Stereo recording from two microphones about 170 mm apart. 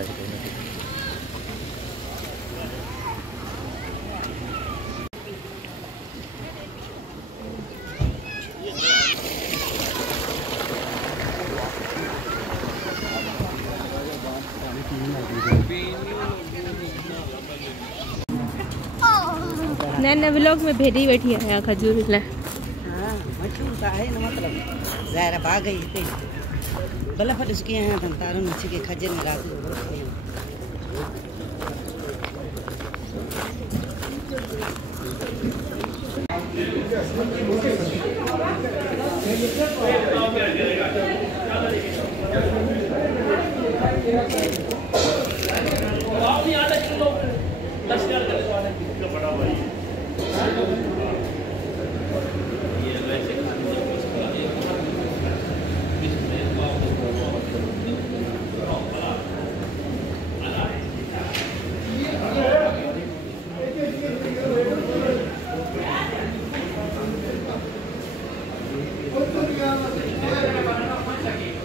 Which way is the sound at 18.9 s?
30° left (ahead or behind).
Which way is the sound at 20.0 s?
25° left (ahead or behind).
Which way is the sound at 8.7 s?
50° left (ahead or behind).